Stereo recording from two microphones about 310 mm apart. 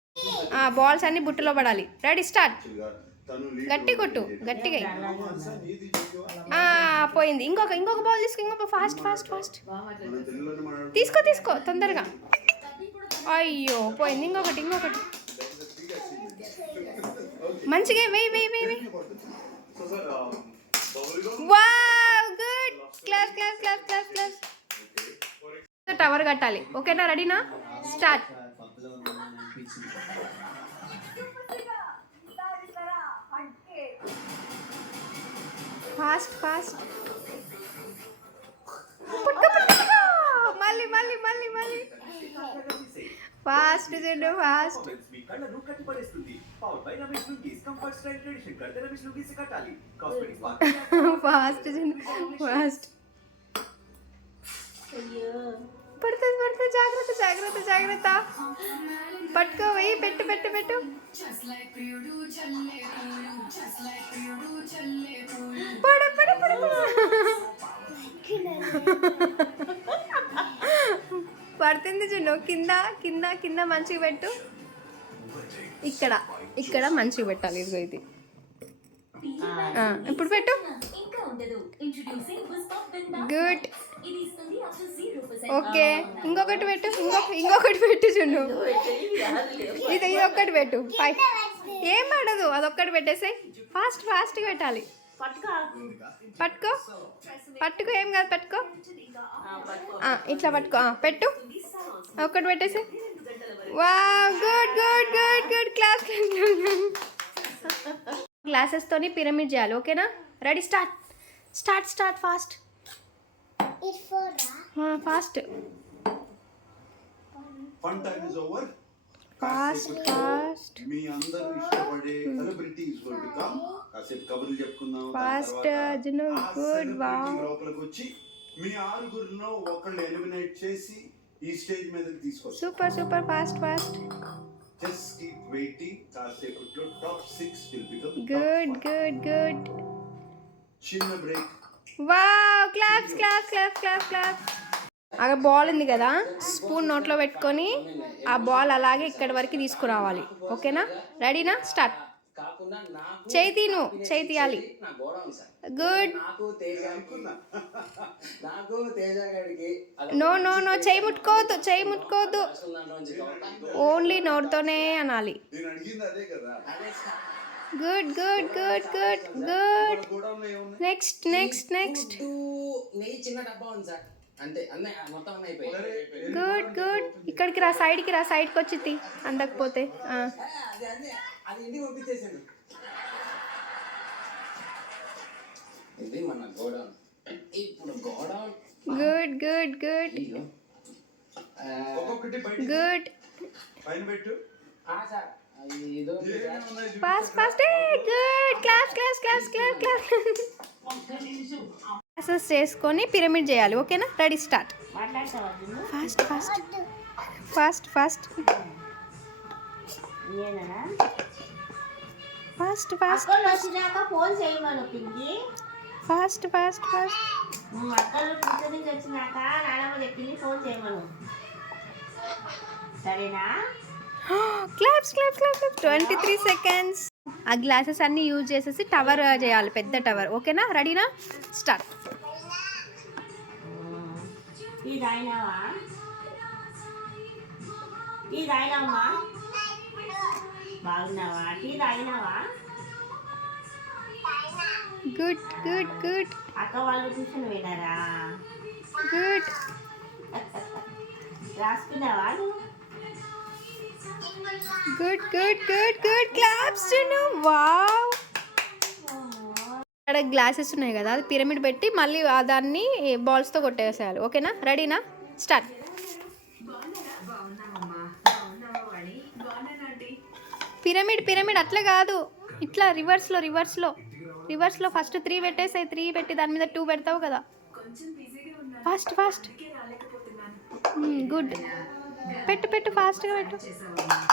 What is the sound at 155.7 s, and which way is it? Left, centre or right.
A woman's voice, centre.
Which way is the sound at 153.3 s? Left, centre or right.
Centre.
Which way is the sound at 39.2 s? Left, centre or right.
Centre.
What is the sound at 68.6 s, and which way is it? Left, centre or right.
Speech, centre.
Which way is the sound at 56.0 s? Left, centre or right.
Centre.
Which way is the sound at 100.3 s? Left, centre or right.
Centre.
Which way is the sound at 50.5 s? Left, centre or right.
Centre.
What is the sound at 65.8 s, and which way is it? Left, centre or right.
Speech, centre.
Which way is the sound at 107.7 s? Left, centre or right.
Centre.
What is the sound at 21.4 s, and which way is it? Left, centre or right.
Child singing, centre.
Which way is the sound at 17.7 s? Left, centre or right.
Centre.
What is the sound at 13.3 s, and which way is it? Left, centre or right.
A child's voice, centre.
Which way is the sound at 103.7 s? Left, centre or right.
Centre.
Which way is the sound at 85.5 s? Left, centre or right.
Centre.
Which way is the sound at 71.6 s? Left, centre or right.
Centre.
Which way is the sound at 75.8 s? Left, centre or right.
Centre.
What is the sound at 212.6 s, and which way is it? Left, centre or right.
A child's voice, centre.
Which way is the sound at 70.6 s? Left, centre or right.
Centre.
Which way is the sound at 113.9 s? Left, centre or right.
Centre.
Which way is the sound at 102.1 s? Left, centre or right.
Centre.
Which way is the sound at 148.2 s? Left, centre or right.
Centre.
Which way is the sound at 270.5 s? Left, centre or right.
Centre.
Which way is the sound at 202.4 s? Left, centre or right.
Centre.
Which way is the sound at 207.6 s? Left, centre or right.
Centre.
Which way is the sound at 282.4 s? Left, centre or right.
Centre.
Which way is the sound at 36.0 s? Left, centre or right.
Centre.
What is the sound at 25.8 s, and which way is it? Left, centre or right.
A child's voice, centre.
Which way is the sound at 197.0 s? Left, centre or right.
Centre.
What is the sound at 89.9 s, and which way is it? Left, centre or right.
A woman's voice, left.